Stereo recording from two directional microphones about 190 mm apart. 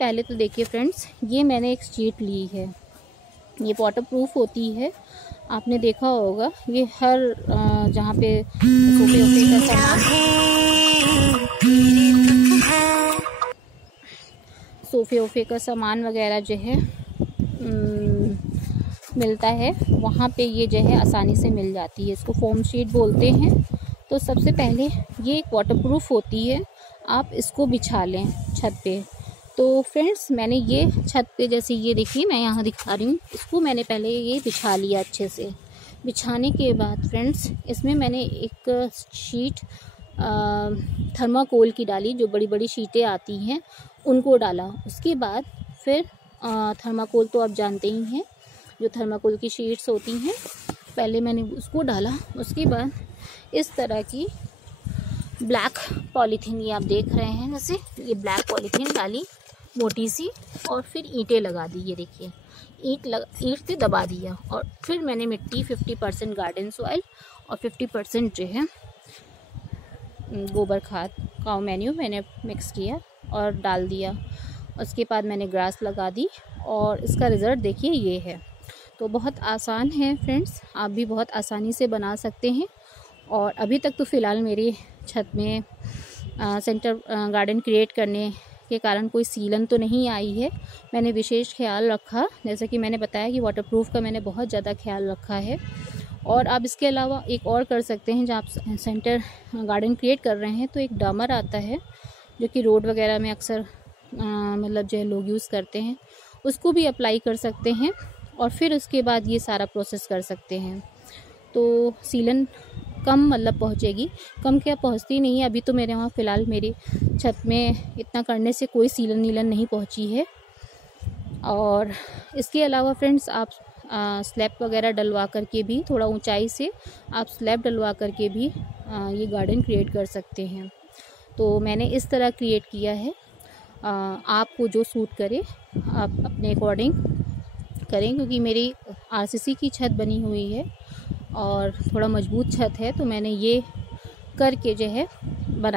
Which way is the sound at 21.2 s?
15° left (ahead or behind).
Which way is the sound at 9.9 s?
35° right (ahead or behind).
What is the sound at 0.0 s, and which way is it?
Speech, 5° left (ahead or behind).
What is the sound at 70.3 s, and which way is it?
A woman's voice, centre (ahead or behind).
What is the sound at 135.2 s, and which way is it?
A woman's voice, 5° left (ahead or behind).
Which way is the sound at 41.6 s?
10° left (ahead or behind).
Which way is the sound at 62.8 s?
5° left (ahead or behind).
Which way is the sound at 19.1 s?
15° left (ahead or behind).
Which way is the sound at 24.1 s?
15° left (ahead or behind).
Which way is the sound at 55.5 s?
Centre (ahead or behind).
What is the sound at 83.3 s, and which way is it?
A woman's voice, 10° left (ahead or behind).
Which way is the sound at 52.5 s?
5° left (ahead or behind).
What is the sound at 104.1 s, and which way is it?
A woman's voice, 5° left (ahead or behind).